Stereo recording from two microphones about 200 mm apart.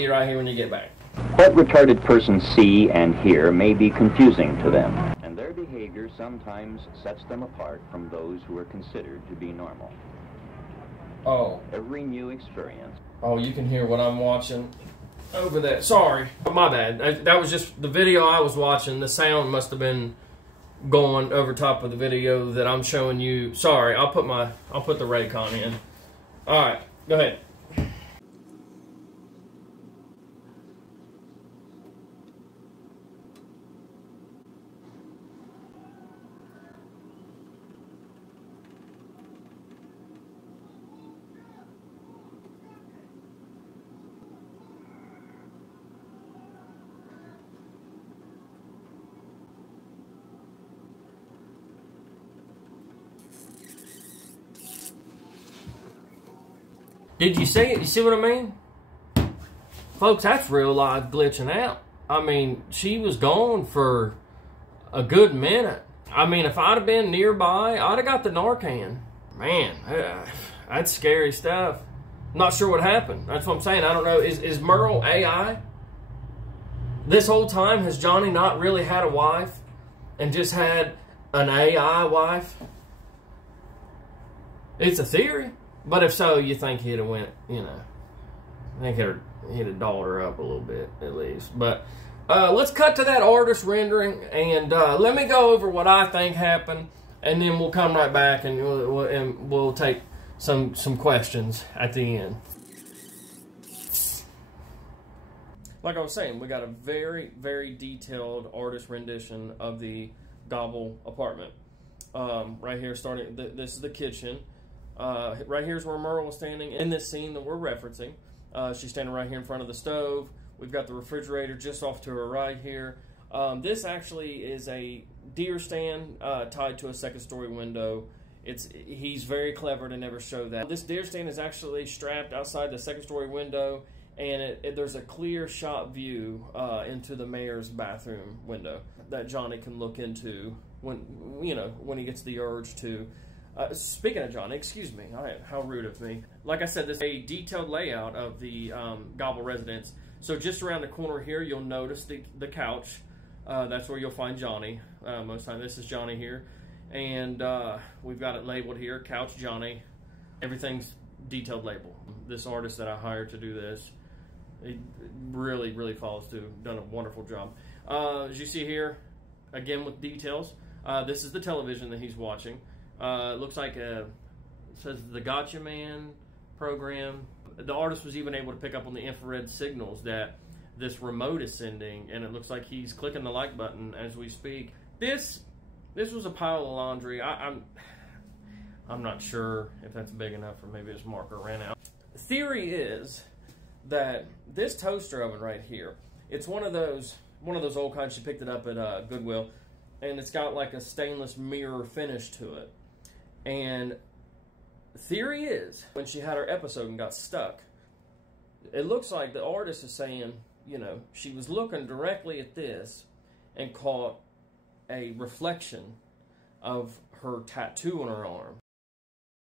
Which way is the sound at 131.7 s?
15° right (ahead or behind).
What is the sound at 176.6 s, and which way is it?
Speech, 10° right (ahead or behind).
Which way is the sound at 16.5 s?
10° right (ahead or behind).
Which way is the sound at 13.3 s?
20° right (ahead or behind).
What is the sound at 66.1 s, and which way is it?
Speech, 10° right (ahead or behind).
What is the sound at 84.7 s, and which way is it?
Speech, 20° right (ahead or behind).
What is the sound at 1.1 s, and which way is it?
Speech, centre (ahead or behind).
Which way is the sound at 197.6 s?
10° right (ahead or behind).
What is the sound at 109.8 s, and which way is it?
Speech, 15° right (ahead or behind).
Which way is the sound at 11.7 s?
Centre (ahead or behind).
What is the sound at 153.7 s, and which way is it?
Speech, 10° right (ahead or behind).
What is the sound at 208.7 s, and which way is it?
A man's voice, 15° right (ahead or behind).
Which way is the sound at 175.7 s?
10° right (ahead or behind).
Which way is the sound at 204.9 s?
10° right (ahead or behind).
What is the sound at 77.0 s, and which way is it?
Speech, 15° right (ahead or behind).